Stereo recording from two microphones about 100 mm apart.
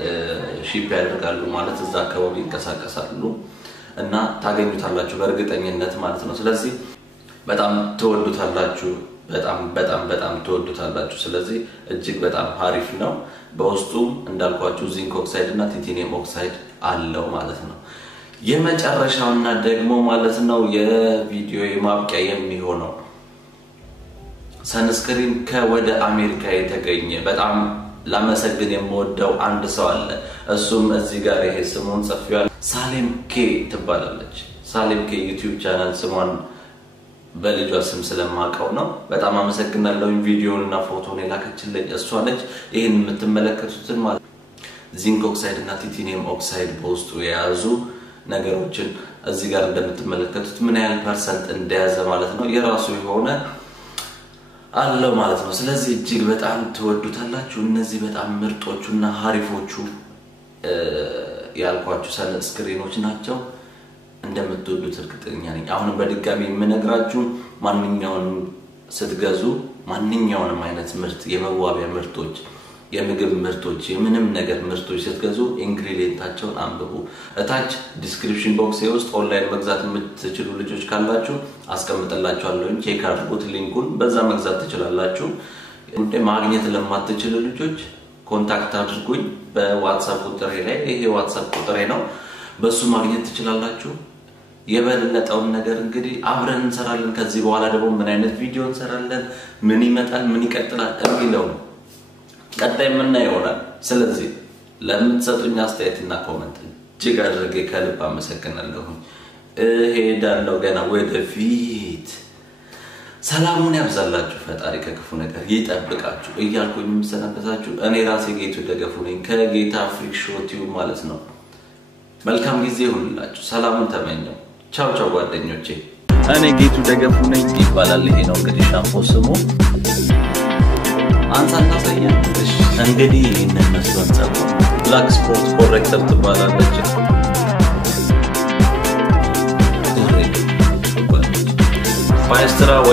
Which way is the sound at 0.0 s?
Centre (ahead or behind).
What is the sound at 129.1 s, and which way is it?
Music, centre (ahead or behind).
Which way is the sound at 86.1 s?
5° right (ahead or behind).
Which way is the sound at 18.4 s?
5° right (ahead or behind).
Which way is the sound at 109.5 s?
5° right (ahead or behind).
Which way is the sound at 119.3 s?
5° right (ahead or behind).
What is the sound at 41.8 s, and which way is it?
A man's voice, 5° right (ahead or behind).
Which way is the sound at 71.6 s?
5° right (ahead or behind).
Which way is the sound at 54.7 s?
5° right (ahead or behind).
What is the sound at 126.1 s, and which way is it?
Speech, centre (ahead or behind).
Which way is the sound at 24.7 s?
5° right (ahead or behind).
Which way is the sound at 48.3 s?
5° right (ahead or behind).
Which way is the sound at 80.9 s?
5° right (ahead or behind).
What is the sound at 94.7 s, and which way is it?
A man's voice, 5° right (ahead or behind).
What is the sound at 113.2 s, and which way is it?
A man's voice, 5° right (ahead or behind).